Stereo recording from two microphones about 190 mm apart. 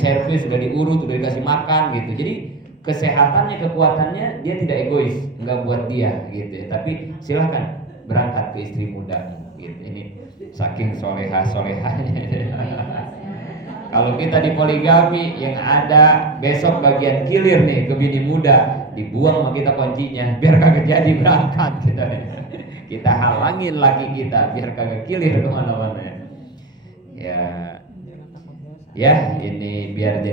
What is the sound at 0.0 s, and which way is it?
Speech, 25° left (ahead or behind).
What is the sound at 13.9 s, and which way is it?
Speech, 20° left (ahead or behind).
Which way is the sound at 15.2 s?
20° left (ahead or behind).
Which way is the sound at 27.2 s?
20° left (ahead or behind).